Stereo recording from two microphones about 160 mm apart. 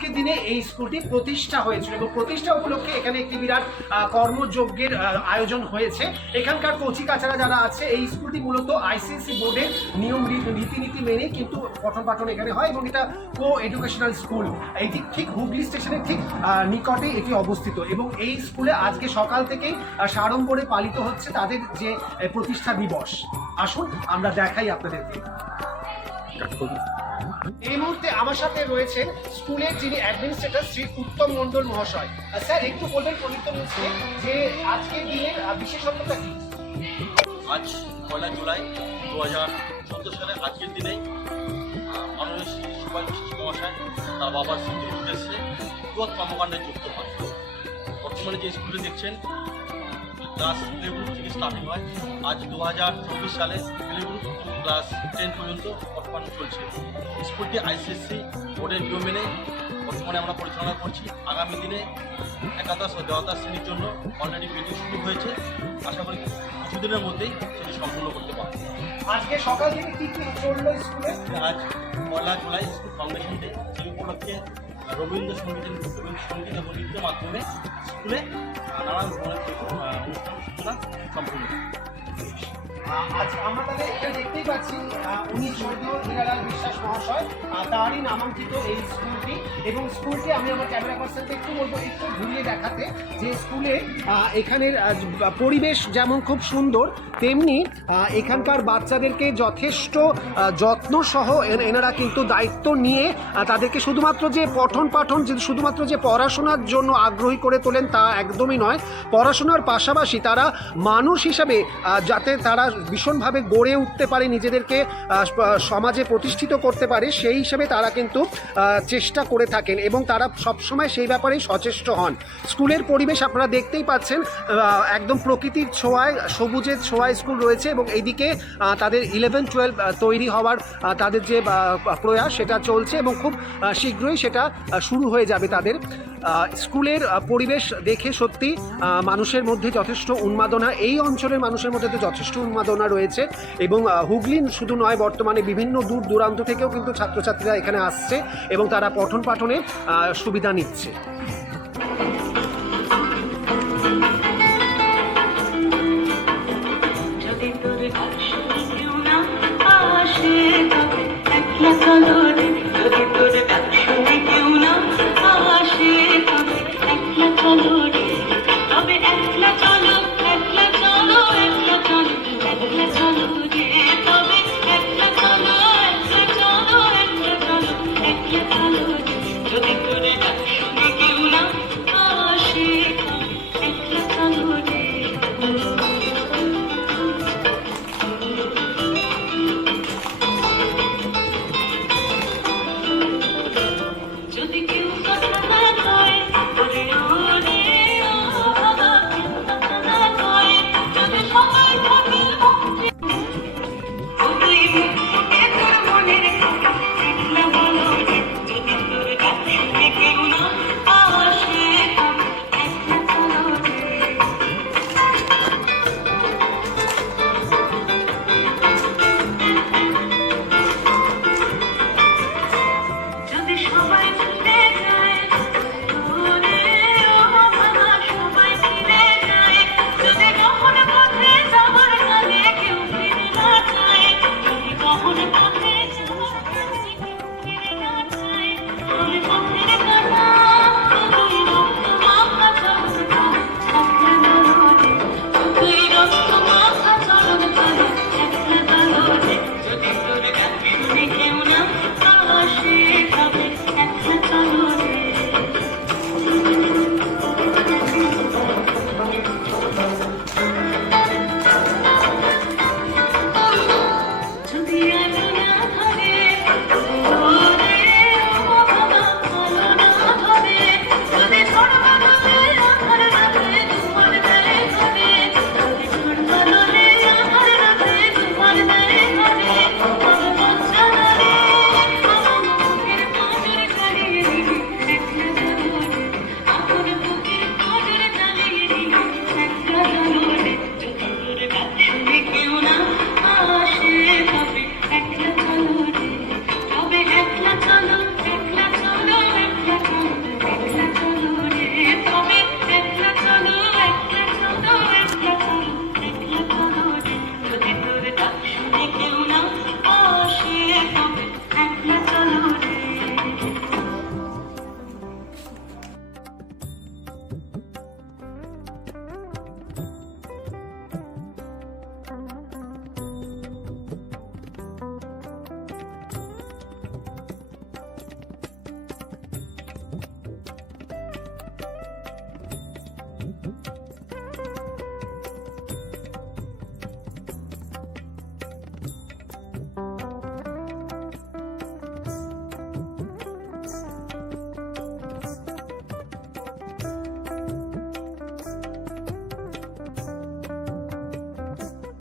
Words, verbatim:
দিনে এই স্কুলটি প্রতিষ্ঠা হয়েছিল এবং প্রতিষ্ঠা উপলক্ষে এখানে একটি বিরাট কর্মযজ্ঞের আয়োজন হয়েছে। এখানকার কচিকাচারা যারা আছে, এই স্কুলটি মূলত আইসিএসসি বোর্ডের নিয়ম রীতিনীতি মেনে কিন্তু পঠন পাঠন এখানে হয় এবং এটা কো এডুকেশনাল স্কুল। এটি ঠিক হুগলি স্টেশনের ঠিক নিকটে এটি অবস্থিত এবং এই স্কুলে আজকে সকাল থেকেই সাড়ম্বরে পালিত হচ্ছে তাদের যে প্রতিষ্ঠা দিবস। আসুন আমরা দেখাই আপনাদেরকে। এই মুহূর্তে আমার সাথে রয়েছেন স্কুলের যিনি অ্যাডমিনিস্ট্রেটর শ্রী উত্তম মণ্ডল মহাশয়। স্যার, একটু বলবেন পবিত্র মুখে যে আজকের দিনের বিশেষত্বটা কি? আজ পয়লা জুলাই দু হাজার চোদ্দ সালে আজকের দিনে মাননীয় শ্রী সুভাষ মহাশয় তার বাবার স্মৃতির উদ্দেশ্যে বৃহৎ কর্মকাণ্ডে যুক্ত হয়। বর্তমানে যে স্কুলে দেখছেন ক্লাস প্লে গ্রুপ থেকে স্টার্টিং হয়, আজ দু হাজার চব্বিশ সালে প্লে গ্রুপ ক্লাস টেন পর্যন্ত বর্তমানে চলছে। স্কুলটি আইসিএসসি বোর্ডের নিয়ম মেনে বর্তমানে আমরা পরিচালনা করছি। আগামী দিনে একাদশ ও দ্বাদশ শ্রেণীর জন্য অলরেডি মিটিং শুরু হয়েছে, আশা করি কিছুদিনের মধ্যেই সেটি সম্পূর্ণ করতে পারব। আজকে সকাল থেকে কী কী চলল স্কুলে? আজ পয়লা জুলাই স্কুল ফাউন্ডেশন ডে, সেই উপলক্ষে রবীন্দ্রসঙ্গীত রবীন্দ্রসঙ্গীত এবং নৃত্যের মাধ্যমে স্কুলে নানান ধরনের অনুষ্ঠান সূচনা সম্পূর্ণ। আজ আমরা তাহলে এখানে দেখতেই পাচ্ছি উনি শহীদুল হীরালাল বিশ্বাস মহাশয়, তারই নামাঙ্কিত এই স্কুলটি এবং স্কুলটি আমি আমার ক্যামেরা পার্সনকে একটু বলবো একটু ঘুরিয়ে দেখাতে যে স্কুলে এখানের পরিবেশ যেমন খুব সুন্দর, তেমনি এখানকার বাচ্চাদেরকে যথেষ্ট যত্ন সহ এনারা কিন্তু দায়িত্ব নিয়ে তাদেরকে শুধুমাত্র যে পঠন পাঠন যে শুধুমাত্র যে পড়াশোনার জন্য আগ্রহী করে তোলেন তা একদমই নয়। পড়াশোনার পাশাপাশি তারা মানুষ হিসাবে যাতে তারা ভীষণভাবে গড়ে উঠতে পারে, নিজেদেরকে সমাজে প্রতিষ্ঠিত করতে পারে, সেই হিসাবে তারা কিন্তু চেষ্টা করে থাকেন এবং তারা সবসময় সেই ব্যাপারেই সচেষ্ট হন। স্কুলের পরিবেশ আপনারা দেখতেই পাচ্ছেন, একদম প্রকৃতির ছোঁয়ায় সবুজের ছোঁয়ায় স্কুল রয়েছে এবং এইদিকে তাদের ইলেভেন টুয়েলভ তৈরি হওয়ার তাদের যে প্রয়াস সেটা চলছে এবং খুব শীঘ্রই সেটা শুরু হয়ে যাবে তাদের। স্কুলের পরিবেশ দেখে সত্যি মানুষের মধ্যে যথেষ্ট উন্মাদনা, এই অঞ্চলের মানুষের মধ্যে তো যথেষ্ট উন্মাদনা রয়েছে এবং হুগলি শুধু নয়, বর্তমানে বিভিন্ন দূর দূরান্ত থেকেও কিন্তু ছাত্রছাত্রীরা এখানে আসছে এবং তারা পঠন পাঠনে সুবিধা নিচ্ছে। যদি কেউ কথা না কয় ওরে ওরে ও বাবা কেউ কথা না কয় যদি সবাই থাকে ও তুই মুখে তোর মনের কথা না বলো যদি তোর কাছে কেউ না আসে একটা চলো যদি সবাই ভুলে যায় ওরে ও বাবা সবাই ফিরে যায় যদি কখন পথে যাবার কালে কেউ ফিরে না যায় যদি কখন পথে যাবার কালে কেউ ফিরে না যায় তবে পথের কাটা তুই রক্ত মাখা চরণ ধরে একটা দলরে তুই রক্ত মাখা চরণ ধরে একটা দলরে যদি তোর কাছে কেউ না আসে তবে একটা চলরে যদি আলো না ধরে ওরে ও বাবা আলো না ধরে যদি ঝড় বাদলে আধার রাতে তোমার দেয় ঘরে যদি ঝড় বাদলে আধার রাতে তোমার দেয় ঘরে তবে বাচ্চা রে আমার বুকের কাজের জ্বালিয়ে দিবি একটা জ্বালরে আমার বুকের কাজের জ্বালিয়ে দিবি একটা জ্বালরে যদি তোর কাছে কেউ না আসে তবে একটা জ্বালরে তবে একলা চলো একলা চলো একলা চলো একলা চলো রে তবে একলা চলো একলা চলো একলা চলো একলা চলো রে যদি তোর কাছে কেউ না আসে তবে একলা চলো রে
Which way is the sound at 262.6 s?
50° left (ahead or behind).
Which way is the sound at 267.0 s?
45° left (ahead or behind).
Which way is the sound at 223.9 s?
45° left (ahead or behind).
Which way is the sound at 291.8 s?
50° left (ahead or behind).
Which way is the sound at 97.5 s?
50° left (ahead or behind).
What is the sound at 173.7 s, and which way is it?
Music, 45° left (ahead or behind).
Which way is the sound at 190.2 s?
45° left (ahead or behind).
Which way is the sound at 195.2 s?
45° left (ahead or behind).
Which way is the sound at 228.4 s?
45° left (ahead or behind).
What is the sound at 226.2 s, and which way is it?
Music, 45° left (ahead or behind).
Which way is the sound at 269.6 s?
45° left (ahead or behind).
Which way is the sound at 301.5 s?
45° left (ahead or behind).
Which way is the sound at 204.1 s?
40° left (ahead or behind).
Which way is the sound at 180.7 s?
45° left (ahead or behind).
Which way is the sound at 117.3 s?
5° right (ahead or behind).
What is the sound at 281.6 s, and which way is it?
Music, 50° left (ahead or behind).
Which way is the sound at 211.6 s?
40° left (ahead or behind).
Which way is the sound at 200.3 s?
45° left (ahead or behind).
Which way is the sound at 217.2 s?
40° left (ahead or behind).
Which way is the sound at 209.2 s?
40° left (ahead or behind).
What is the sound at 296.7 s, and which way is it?
Music, 45° left (ahead or behind).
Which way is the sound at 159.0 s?
40° left (ahead or behind).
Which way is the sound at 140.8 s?
5° left (ahead or behind).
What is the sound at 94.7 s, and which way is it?
Speech, 45° left (ahead or behind).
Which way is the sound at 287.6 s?
50° left (ahead or behind).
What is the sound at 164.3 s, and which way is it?
Music, 40° left (ahead or behind).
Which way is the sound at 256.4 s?
50° left (ahead or behind).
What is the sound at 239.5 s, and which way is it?
Music, 45° left (ahead or behind).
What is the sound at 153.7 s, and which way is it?
Music, 35° left (ahead or behind).